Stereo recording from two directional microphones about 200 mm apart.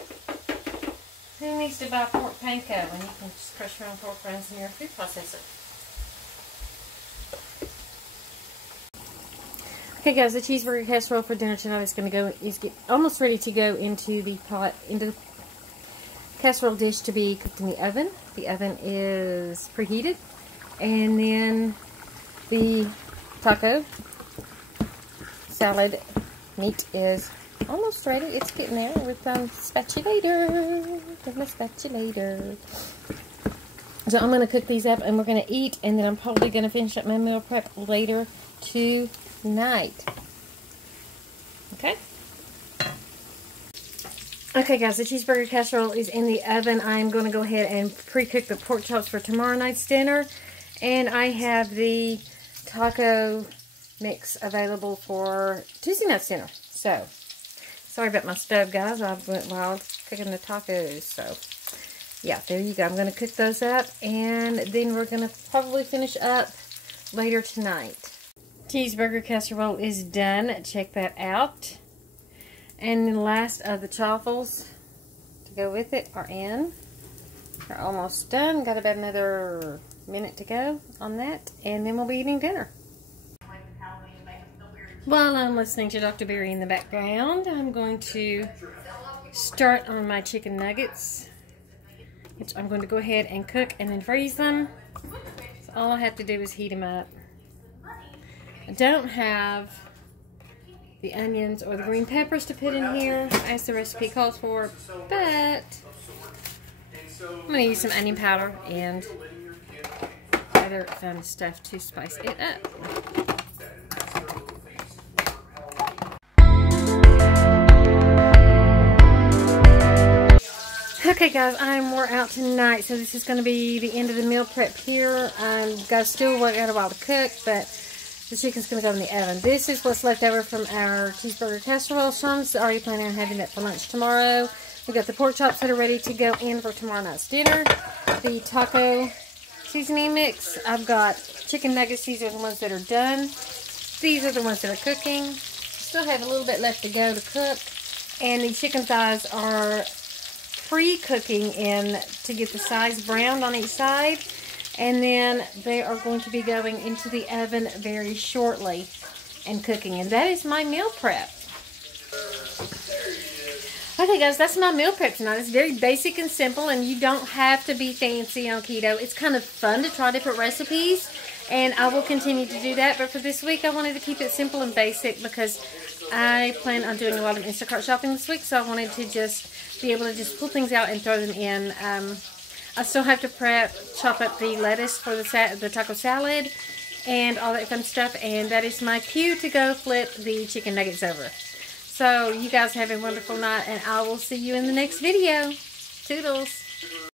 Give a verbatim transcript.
Who needs to buy pork panko when you can just crush your own pork rinds in your food processor? Okay guys, the cheeseburger casserole for dinner tonight is going to go, is get almost ready to go into the pot, into the casserole dish to be cooked in the oven. The oven is preheated. And then the taco salad meat is almost ready. It's getting there with um, spatulator. With my spatulator. So I'm going to cook these up and we're going to eat. And then I'm probably going to finish up my meal prep later tonight. Okay? Okay guys, the cheeseburger casserole is in the oven. I'm going to go ahead and pre-cook the pork chops for tomorrow night's dinner. And I have the taco mix available for Tuesday night's dinner. So, sorry about my stove guys. I went wild cooking the tacos. So, yeah, there you go. I'm going to cook those up. And then we're going to probably finish up later tonight. Cheeseburger casserole is done. Check that out. And the last of the chaffles to go with it are in. They're almost done. Got about another minute to go on that. And then we'll be eating dinner. While I'm listening to Doctor Berry in the background, I'm going to start on my chicken nuggets, which I'm going to go ahead and cook and then freeze them. So all I have to do is heat them up. I don't have the onions or the green peppers to put in here as the recipe calls for, but I'm going to use some onion powder and other fun stuff to spice it up. Okay guys, I'm wore out tonight, so this is going to be the end of the meal prep here. I've got to still work out a while to cook, but the chicken's going to go in the oven. This is what's left over from our cheeseburger casserole. Sean's already planning on having that for lunch tomorrow. We've got the pork chops that are ready to go in for tomorrow night's dinner. The taco seasoning mix. I've got chicken nuggets. These are the ones that are done. These are the ones that are cooking. Still have a little bit left to go to cook. And the chicken thighs are pre-cooking in to get the sides browned on each side. And then they are going to be going into the oven very shortly and cooking. And that is my meal prep. Okay guys, that's my meal prep tonight. It's very basic and simple, and you don't have to be fancy on keto. It's kind of fun to try different recipes, and I will continue to do that. But for this week, I wanted to keep it simple and basic because I plan on doing a lot of Instacart shopping this week. So I wanted to just be able to just pull things out and throw them in. Um, I still have to prep, chop up the lettuce for the, sa the taco salad and all that fun stuff. And that is my cue to go flip the chicken nuggets over. So you guys have a wonderful night, and I will see you in the next video. Toodles.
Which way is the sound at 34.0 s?
20° right (ahead or behind).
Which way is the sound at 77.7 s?
15° right (ahead or behind).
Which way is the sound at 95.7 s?
55° left (ahead or behind).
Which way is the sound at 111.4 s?
55° left (ahead or behind).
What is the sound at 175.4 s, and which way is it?
Speech, centre (ahead or behind).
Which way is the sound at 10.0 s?
15° right (ahead or behind).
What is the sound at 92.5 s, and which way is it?
Speech, 55° left (ahead or behind).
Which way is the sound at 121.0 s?
5° right (ahead or behind).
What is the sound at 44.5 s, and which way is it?
Speech, 10° right (ahead or behind).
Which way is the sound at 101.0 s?
55° left (ahead or behind).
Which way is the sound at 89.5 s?
55° left (ahead or behind).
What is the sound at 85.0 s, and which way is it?
A woman's voice, 50° left (ahead or behind).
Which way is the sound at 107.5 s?
55° left (ahead or behind).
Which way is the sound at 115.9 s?
Centre (ahead or behind).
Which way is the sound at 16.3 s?
20° right (ahead or behind).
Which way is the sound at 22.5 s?
20° right (ahead or behind).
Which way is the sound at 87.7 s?
55° left (ahead or behind).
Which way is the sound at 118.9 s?
Centre (ahead or behind).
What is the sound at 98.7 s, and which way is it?
Speech, 55° left (ahead or behind).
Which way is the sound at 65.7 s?
25° right (ahead or behind).